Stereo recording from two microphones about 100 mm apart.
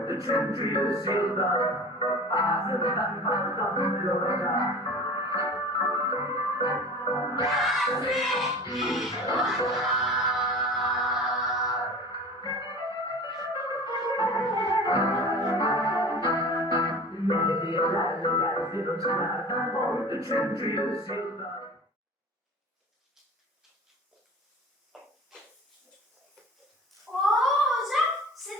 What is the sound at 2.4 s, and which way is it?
Speech, 30° right (ahead or behind).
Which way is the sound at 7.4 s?
Centre (ahead or behind).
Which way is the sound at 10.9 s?
5° right (ahead or behind).